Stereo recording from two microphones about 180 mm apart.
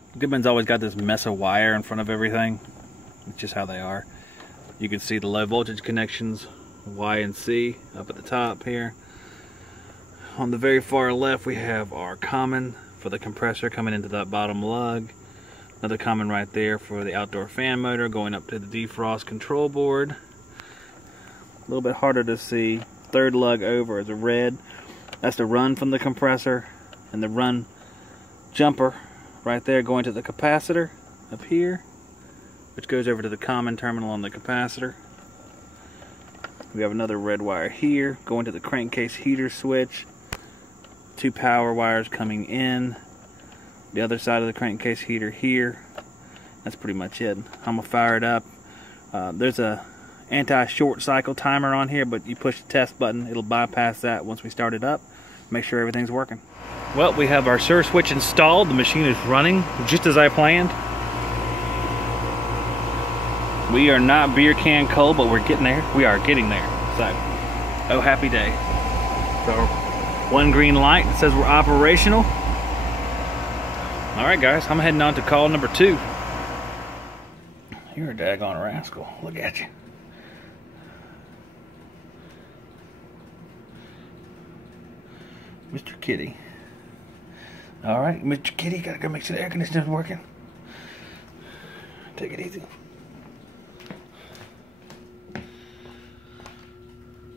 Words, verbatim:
Goodman's always got this mess of wire in front of everything. It's just how they are. You can see the low voltage connections, Y and C, up at the top here. On the very far left, we have our common for the compressor coming into that bottom lug. Another common right there for the outdoor fan motor going up to the defrost control board. A little bit harder to see. Third lug over is a red. That's the run from the compressor, and the run jumper right there going to the capacitor up here, which goes over to the common terminal on the capacitor. We have another red wire here going to the crankcase heater switch. Two power wires coming in. The other side of the crankcase heater here. That's pretty much it. I'm gonna fire it up. Uh, there's a anti-short cycle timer on here, but you push the test button, it'll bypass that once we start it up. Make sure everything's working. Well, we have our SUR switch installed. The machine is running just as I planned. We are not beer can cold, but we're getting there. We are getting there. So, oh happy day. So, one green light that says we're operational. All right, guys, I'm heading on to call number two. You're a daggone rascal. Look at you. Mister Kitty. All right, Mister Kitty, gotta go make sure the air conditioner's working. Take it easy.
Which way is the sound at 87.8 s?
10° right (ahead or behind).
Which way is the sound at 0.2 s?
10° left (ahead or behind).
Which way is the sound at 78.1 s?
10° right (ahead or behind).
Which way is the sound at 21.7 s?
15° left (ahead or behind).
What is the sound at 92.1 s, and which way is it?
Speech, 15° right (ahead or behind).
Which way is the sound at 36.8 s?
10° left (ahead or behind).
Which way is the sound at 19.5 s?
Centre (ahead or behind).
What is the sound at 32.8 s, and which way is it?
Speech, 5° left (ahead or behind).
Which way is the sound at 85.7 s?
15° right (ahead or behind).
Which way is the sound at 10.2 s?
Centre (ahead or behind).